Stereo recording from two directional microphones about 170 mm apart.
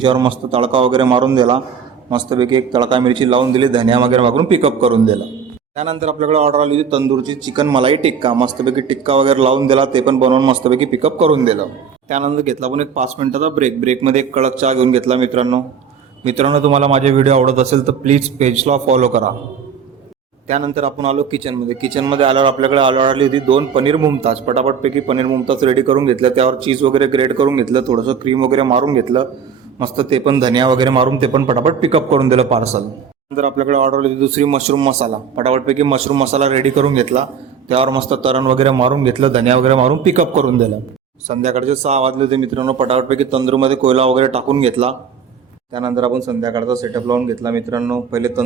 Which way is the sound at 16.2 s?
40° right (ahead or behind).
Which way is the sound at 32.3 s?
40° right (ahead or behind).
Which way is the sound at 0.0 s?
30° right (ahead or behind).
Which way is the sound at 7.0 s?
25° right (ahead or behind).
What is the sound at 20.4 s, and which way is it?
Speech, 40° right (ahead or behind).